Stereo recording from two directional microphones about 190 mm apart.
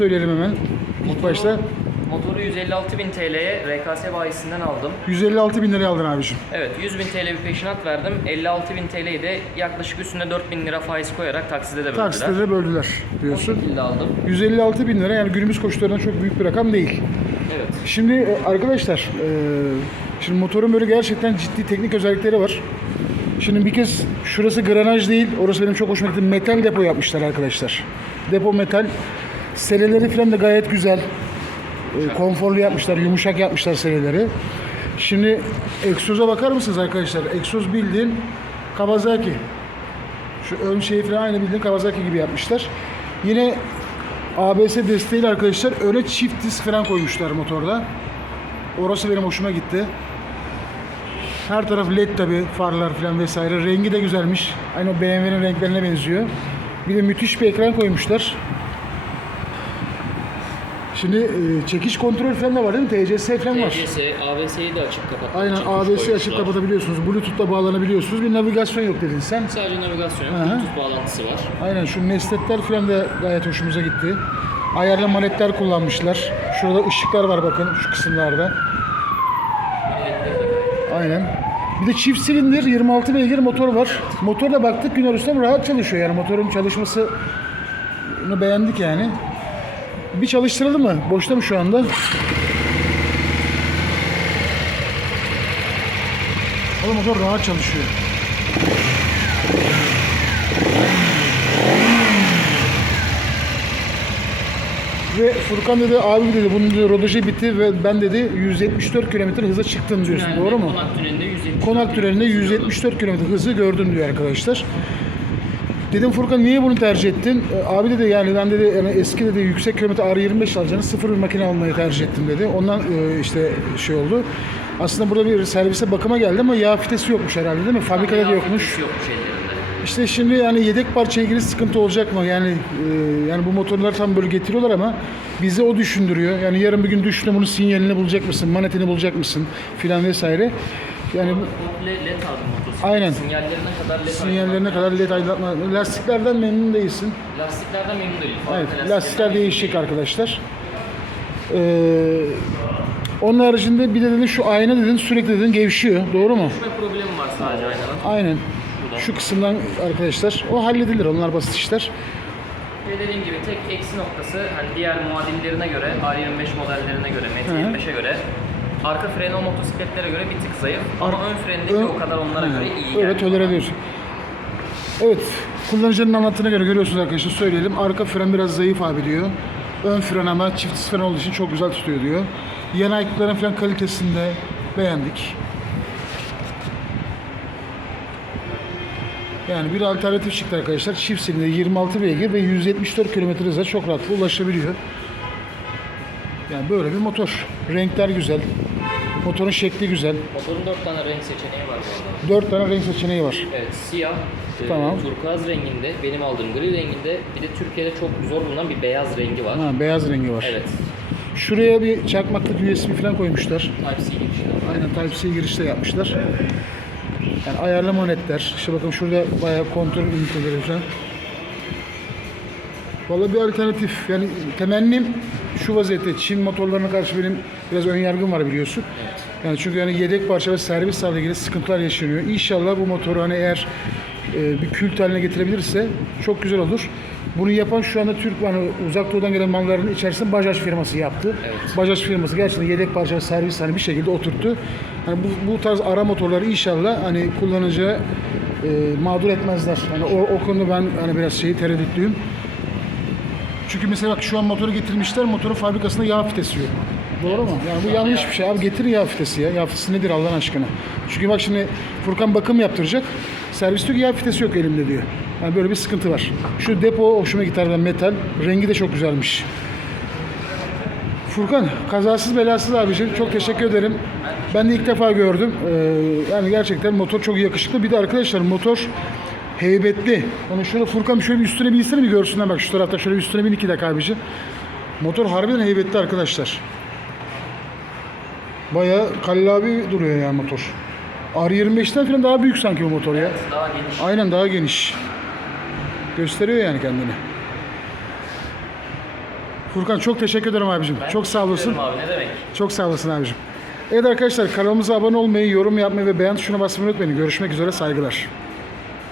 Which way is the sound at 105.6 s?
Centre (ahead or behind).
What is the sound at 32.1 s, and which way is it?
A man's voice, 15° right (ahead or behind).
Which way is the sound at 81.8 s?
5° right (ahead or behind).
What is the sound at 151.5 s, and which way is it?
A man's voice, 5° right (ahead or behind).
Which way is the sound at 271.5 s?
Centre (ahead or behind).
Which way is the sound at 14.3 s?
Centre (ahead or behind).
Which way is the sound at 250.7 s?
10° right (ahead or behind).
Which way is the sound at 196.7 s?
5° right (ahead or behind).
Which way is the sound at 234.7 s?
5° right (ahead or behind).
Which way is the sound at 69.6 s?
40° right (ahead or behind).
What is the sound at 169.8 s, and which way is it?
A man's voice, 15° right (ahead or behind).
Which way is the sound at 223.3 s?
Centre (ahead or behind).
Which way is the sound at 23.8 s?
10° right (ahead or behind).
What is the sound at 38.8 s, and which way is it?
Speech, 5° left (ahead or behind).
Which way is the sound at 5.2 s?
Centre (ahead or behind).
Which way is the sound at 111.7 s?
5° right (ahead or behind).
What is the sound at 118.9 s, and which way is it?
A man's voice, 5° right (ahead or behind).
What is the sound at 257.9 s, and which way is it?
Speech, 5° right (ahead or behind).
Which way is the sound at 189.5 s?
Centre (ahead or behind).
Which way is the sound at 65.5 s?
5° left (ahead or behind).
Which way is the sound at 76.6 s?
Centre (ahead or behind).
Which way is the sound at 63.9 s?
40° right (ahead or behind).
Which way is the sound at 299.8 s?
Centre (ahead or behind).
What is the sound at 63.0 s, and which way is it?
Speech, 60° right (ahead or behind).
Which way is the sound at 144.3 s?
Centre (ahead or behind).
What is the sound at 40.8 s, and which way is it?
Speech, centre (ahead or behind).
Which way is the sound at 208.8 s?
30° left (ahead or behind).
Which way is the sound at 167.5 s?
10° right (ahead or behind).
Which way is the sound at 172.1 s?
15° right (ahead or behind).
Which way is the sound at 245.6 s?
Centre (ahead or behind).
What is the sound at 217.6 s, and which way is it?
Speech, 10° right (ahead or behind).